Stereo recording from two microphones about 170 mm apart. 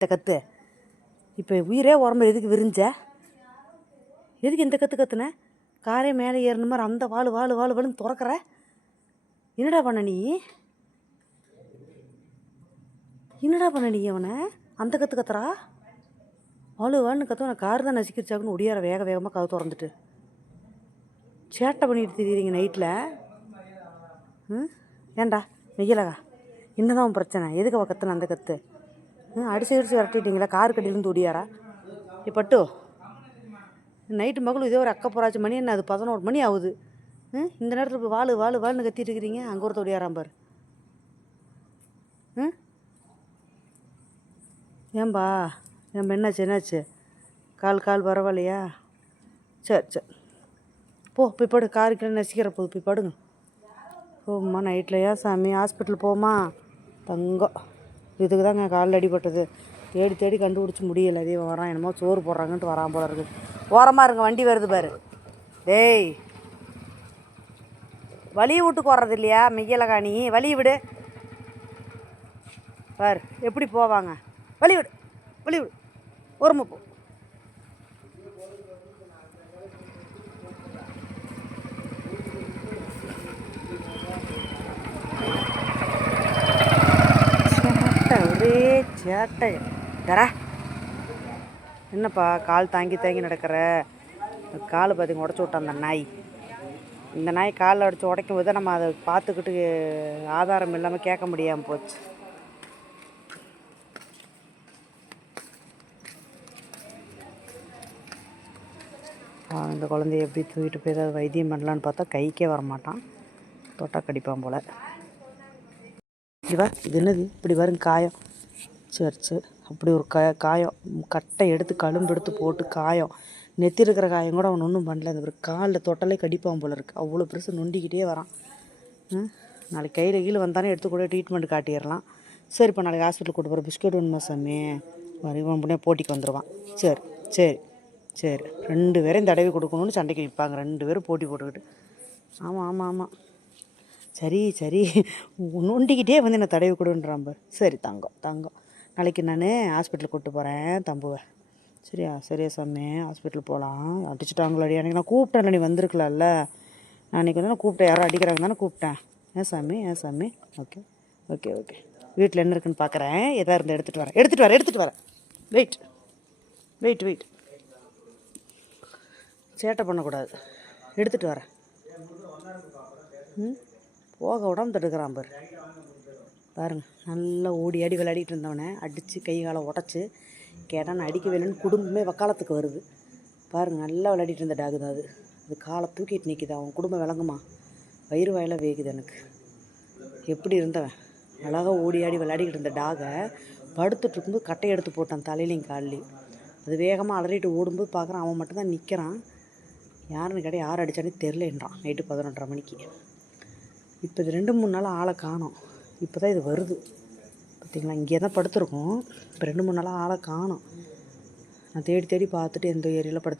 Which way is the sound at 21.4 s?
10° left (ahead or behind).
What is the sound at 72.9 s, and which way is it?
Speech, 10° left (ahead or behind).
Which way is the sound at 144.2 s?
45° left (ahead or behind).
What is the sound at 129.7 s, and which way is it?
Speech, 20° left (ahead or behind).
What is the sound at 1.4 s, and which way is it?
Speech, 10° left (ahead or behind).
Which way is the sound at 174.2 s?
15° left (ahead or behind).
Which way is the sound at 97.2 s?
5° left (ahead or behind).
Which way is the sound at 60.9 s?
30° left (ahead or behind).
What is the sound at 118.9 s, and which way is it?
Speech, 25° left (ahead or behind).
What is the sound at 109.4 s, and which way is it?
Speech, centre (ahead or behind).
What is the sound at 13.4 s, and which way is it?
Speech, 10° left (ahead or behind).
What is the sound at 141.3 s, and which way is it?
A man's voice, 15° left (ahead or behind).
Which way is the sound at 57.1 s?
35° left (ahead or behind).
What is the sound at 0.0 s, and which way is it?
A man's voice, 20° left (ahead or behind).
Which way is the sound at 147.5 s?
50° left (ahead or behind).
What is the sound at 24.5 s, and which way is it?
A woman's voice, 10° left (ahead or behind).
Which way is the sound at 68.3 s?
10° left (ahead or behind).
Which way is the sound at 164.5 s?
35° left (ahead or behind).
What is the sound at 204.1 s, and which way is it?
Speech, 10° left (ahead or behind).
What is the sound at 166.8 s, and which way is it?
Speech, 25° left (ahead or behind).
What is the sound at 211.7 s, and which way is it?
Speech, 10° left (ahead or behind).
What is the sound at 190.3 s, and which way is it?
Speech, 5° left (ahead or behind).